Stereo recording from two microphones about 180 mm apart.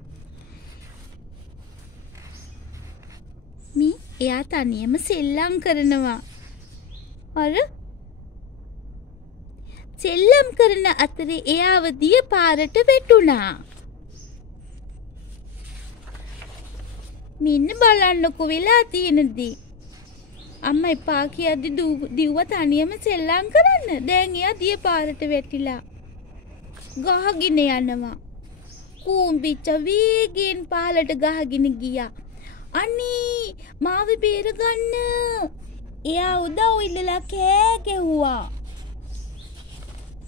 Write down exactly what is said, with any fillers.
මේ එයා තනියම සෙල්ලම් කරනවා. අර සෙල්ලම් කරන අතරේ එයාව දිය පාරට වැටුණා. මෙන්න බලන්නකො වෙලා තියෙනදී. අම්මා එපා කියද්දි දිව්ව තනියම සෙල්ලම් කරන්න. දැන් එයා දිය පාරට වැටිලා ගහගෙන යනවා. කූඹිච්ච වේගෙන් පහලට ගහගෙන ගියා. අනේ මාව බේරගන්න. එයා උදව් ඉල්ලලා කෑ ගැහුවා.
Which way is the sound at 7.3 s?
65° left (ahead or behind).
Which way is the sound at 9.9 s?
60° left (ahead or behind).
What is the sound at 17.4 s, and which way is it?
A woman's voice, 55° left (ahead or behind).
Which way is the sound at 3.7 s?
60° left (ahead or behind).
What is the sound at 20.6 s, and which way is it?
A woman's voice, 55° left (ahead or behind).